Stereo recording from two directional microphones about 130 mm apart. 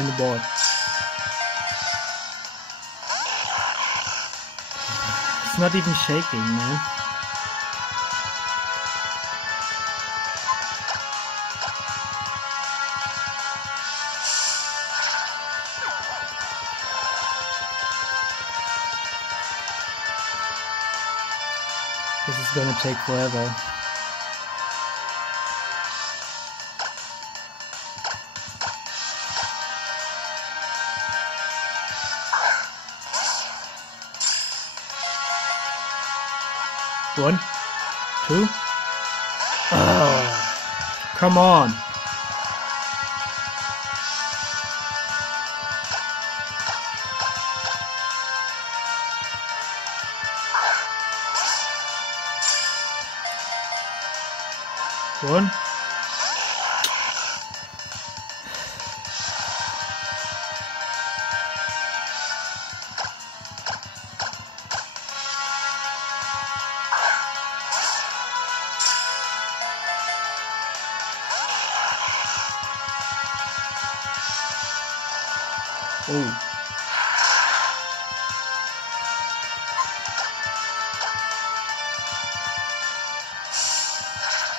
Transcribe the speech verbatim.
the board. It's not even shaking, man. This is gonna take forever. One, two. Oh, come on. One. Oh.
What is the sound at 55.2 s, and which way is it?
Music, 35° right (ahead or behind).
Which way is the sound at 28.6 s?
40° right (ahead or behind).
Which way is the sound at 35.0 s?
45° right (ahead or behind).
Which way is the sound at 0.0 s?
40° right (ahead or behind).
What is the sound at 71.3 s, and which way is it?
Music, 40° right (ahead or behind).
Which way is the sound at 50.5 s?
40° right (ahead or behind).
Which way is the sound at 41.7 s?
40° right (ahead or behind).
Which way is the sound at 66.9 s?
40° right (ahead or behind).